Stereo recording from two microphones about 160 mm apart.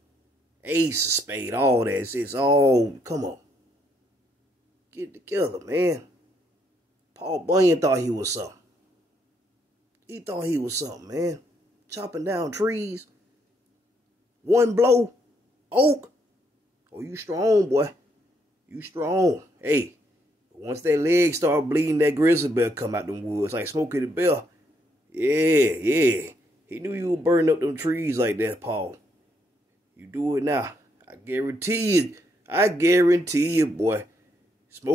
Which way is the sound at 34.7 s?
15° right (ahead or behind).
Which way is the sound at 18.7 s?
15° right (ahead or behind).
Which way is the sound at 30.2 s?
20° right (ahead or behind).